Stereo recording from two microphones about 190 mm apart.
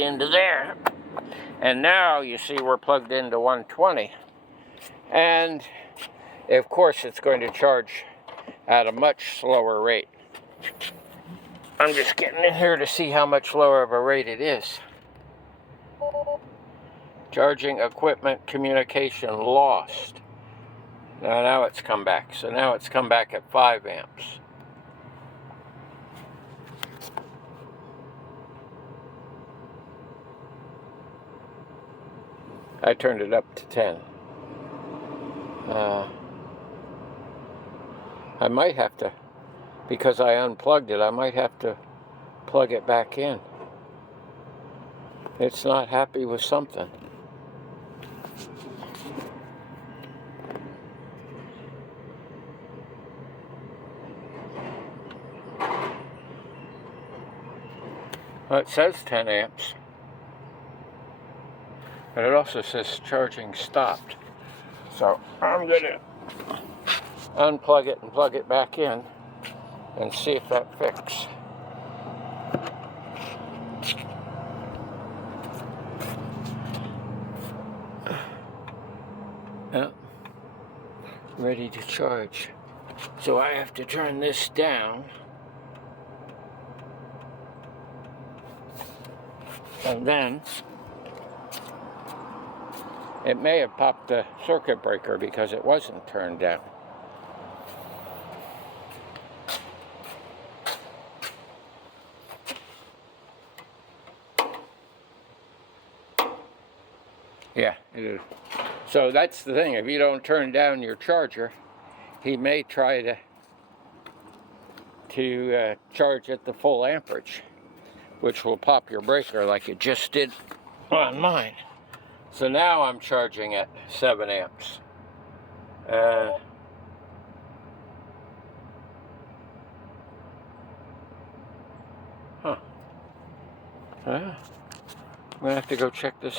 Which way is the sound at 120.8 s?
30° right (ahead or behind).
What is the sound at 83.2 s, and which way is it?
Speech, 45° right (ahead or behind).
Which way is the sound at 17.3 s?
Centre (ahead or behind).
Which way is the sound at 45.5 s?
20° right (ahead or behind).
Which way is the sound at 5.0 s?
45° right (ahead or behind).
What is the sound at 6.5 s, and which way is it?
Speech, 60° right (ahead or behind).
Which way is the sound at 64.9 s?
20° left (ahead or behind).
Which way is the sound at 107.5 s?
70° right (ahead or behind).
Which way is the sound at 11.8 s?
5° left (ahead or behind).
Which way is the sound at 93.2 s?
50° right (ahead or behind).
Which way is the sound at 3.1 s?
20° right (ahead or behind).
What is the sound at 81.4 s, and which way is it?
Speech, 45° right (ahead or behind).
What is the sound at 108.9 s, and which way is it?
Speech, 50° right (ahead or behind).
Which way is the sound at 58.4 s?
5° right (ahead or behind).